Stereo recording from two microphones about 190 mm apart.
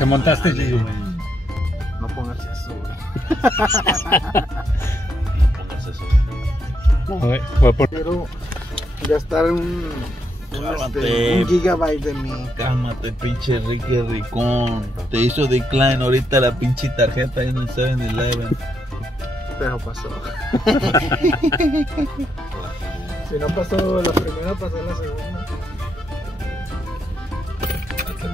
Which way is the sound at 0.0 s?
20° left (ahead or behind).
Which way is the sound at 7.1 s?
10° left (ahead or behind).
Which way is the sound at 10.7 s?
Centre (ahead or behind).